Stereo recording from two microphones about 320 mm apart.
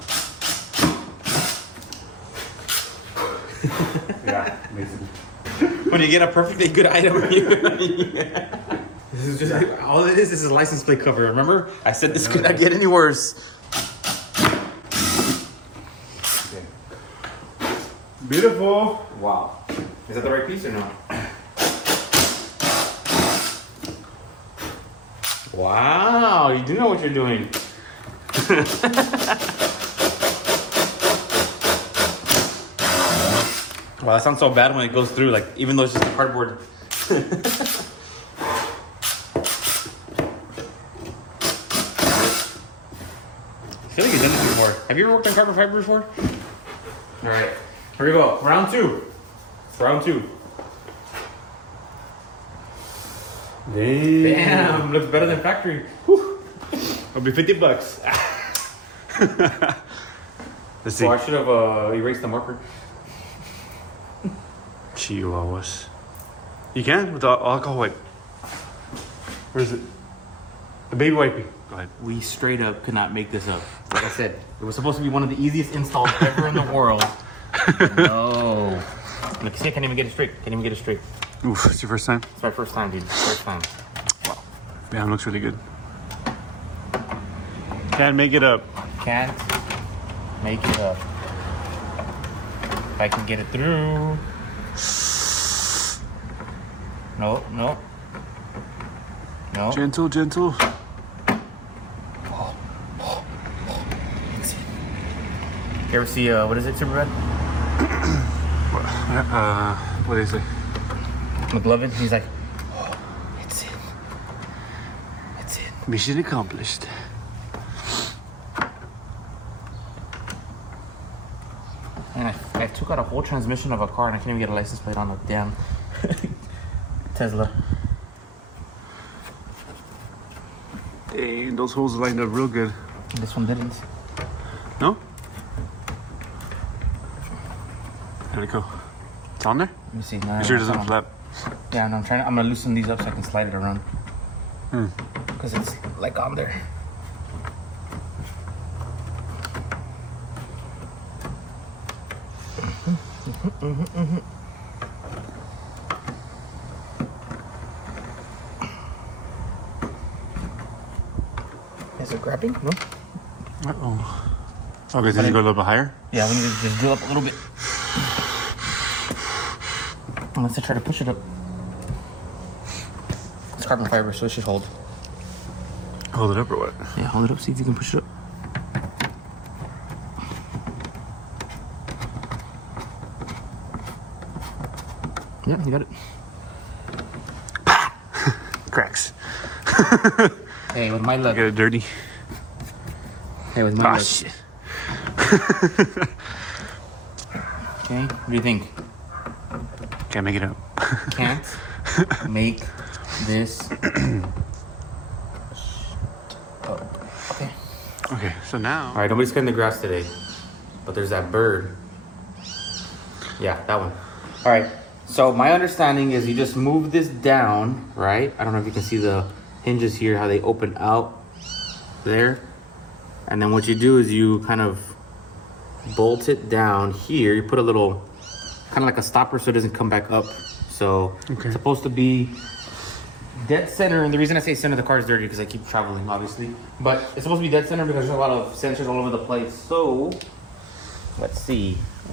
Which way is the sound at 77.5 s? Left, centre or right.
Centre.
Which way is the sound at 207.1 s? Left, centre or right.
Centre.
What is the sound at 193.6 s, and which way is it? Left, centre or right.
Speech, right.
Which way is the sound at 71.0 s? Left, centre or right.
Centre.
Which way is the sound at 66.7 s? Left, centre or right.
Centre.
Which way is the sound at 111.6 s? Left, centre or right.
Right.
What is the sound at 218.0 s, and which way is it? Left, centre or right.
Speech, centre.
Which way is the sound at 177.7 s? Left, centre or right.
Right.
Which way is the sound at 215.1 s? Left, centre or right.
Centre.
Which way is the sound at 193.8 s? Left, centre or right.
Centre.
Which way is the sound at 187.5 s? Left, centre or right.
Centre.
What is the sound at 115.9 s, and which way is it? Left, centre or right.
Speech, centre.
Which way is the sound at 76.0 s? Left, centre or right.
Centre.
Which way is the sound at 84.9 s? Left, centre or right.
Centre.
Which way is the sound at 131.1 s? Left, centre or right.
Centre.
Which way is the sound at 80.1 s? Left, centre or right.
Centre.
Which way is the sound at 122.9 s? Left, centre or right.
Centre.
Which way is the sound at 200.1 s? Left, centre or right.
Centre.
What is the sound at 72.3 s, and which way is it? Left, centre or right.
Speech, centre.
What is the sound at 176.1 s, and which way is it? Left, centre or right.
Speech, centre.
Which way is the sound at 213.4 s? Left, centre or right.
Centre.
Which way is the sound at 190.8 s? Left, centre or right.
Centre.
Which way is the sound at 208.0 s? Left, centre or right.
Centre.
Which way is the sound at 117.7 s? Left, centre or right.
Centre.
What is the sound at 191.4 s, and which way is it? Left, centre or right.
Speech, centre.